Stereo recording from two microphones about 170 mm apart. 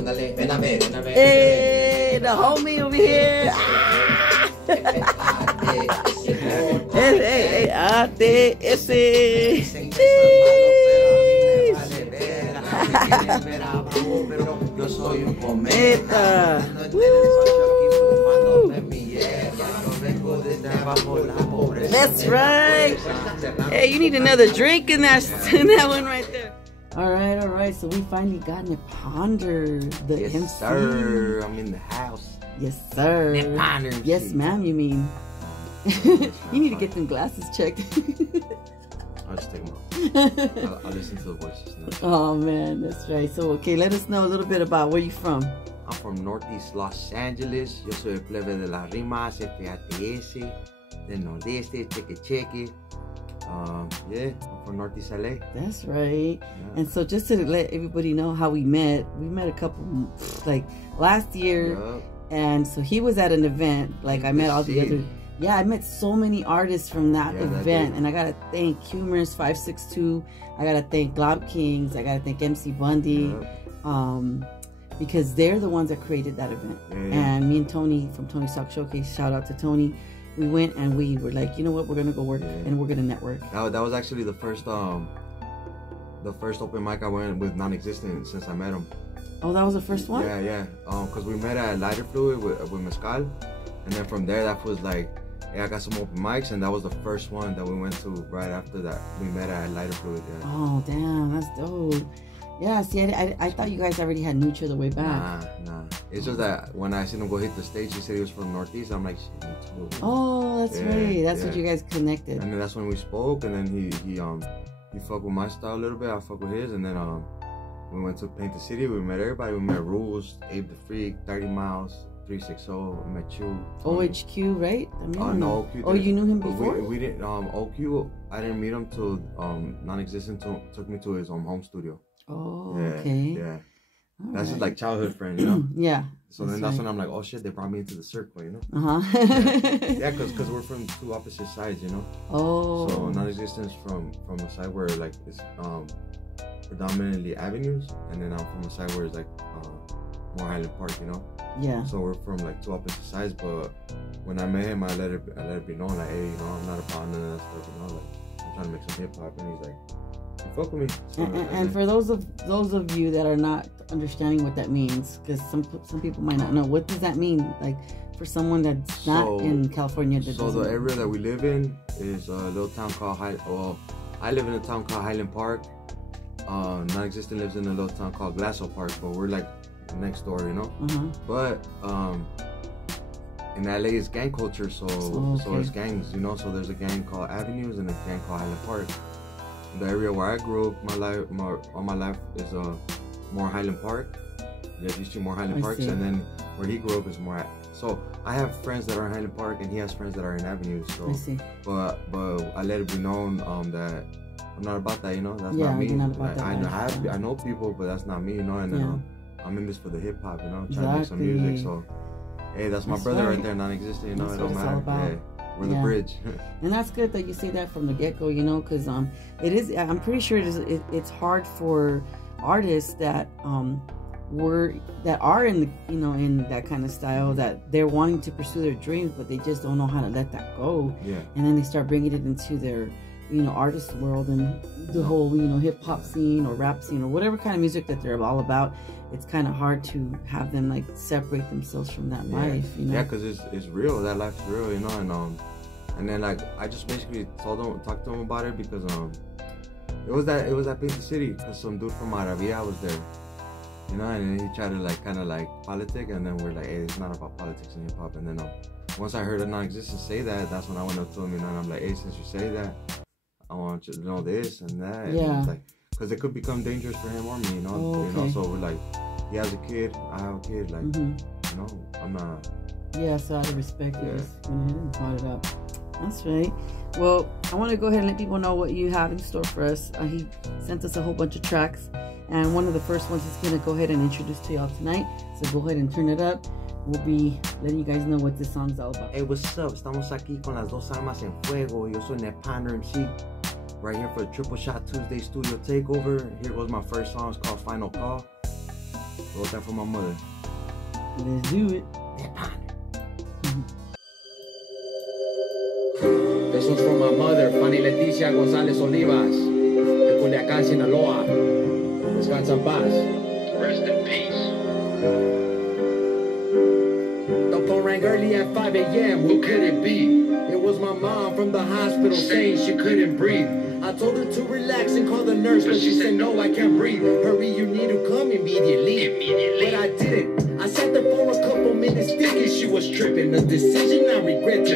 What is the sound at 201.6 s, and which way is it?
Speech, 10° right (ahead or behind).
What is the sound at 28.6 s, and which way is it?
Speech, 20° right (ahead or behind).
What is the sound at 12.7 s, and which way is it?
Chuckle, 15° right (ahead or behind).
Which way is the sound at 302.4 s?
Centre (ahead or behind).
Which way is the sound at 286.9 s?
Centre (ahead or behind).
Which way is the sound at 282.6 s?
Centre (ahead or behind).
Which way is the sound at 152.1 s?
Centre (ahead or behind).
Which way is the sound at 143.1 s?
10° right (ahead or behind).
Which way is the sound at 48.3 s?
10° right (ahead or behind).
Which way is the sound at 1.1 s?
20° right (ahead or behind).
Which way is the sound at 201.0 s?
20° right (ahead or behind).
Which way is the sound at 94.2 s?
10° right (ahead or behind).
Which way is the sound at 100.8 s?
20° right (ahead or behind).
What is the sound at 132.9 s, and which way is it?
Speech, 20° right (ahead or behind).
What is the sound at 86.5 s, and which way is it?
Speech, 15° right (ahead or behind).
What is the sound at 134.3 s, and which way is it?
Speech, 10° right (ahead or behind).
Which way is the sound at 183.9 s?
10° right (ahead or behind).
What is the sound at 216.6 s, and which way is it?
Speech, 20° right (ahead or behind).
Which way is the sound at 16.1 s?
40° left (ahead or behind).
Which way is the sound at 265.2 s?
20° right (ahead or behind).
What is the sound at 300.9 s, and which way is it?
Music, centre (ahead or behind).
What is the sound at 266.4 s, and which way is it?
Speech, centre (ahead or behind).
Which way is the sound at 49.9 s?
Centre (ahead or behind).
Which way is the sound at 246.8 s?
Centre (ahead or behind).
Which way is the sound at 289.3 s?
10° right (ahead or behind).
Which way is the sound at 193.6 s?
Centre (ahead or behind).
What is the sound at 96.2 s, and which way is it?
Speech, 10° right (ahead or behind).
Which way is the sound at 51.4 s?
10° right (ahead or behind).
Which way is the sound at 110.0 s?
20° right (ahead or behind).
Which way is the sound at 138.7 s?
20° right (ahead or behind).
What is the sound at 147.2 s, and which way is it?
Speech, 10° right (ahead or behind).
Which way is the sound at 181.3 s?
10° right (ahead or behind).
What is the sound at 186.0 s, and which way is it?
Speech, 10° right (ahead or behind).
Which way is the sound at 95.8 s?
Centre (ahead or behind).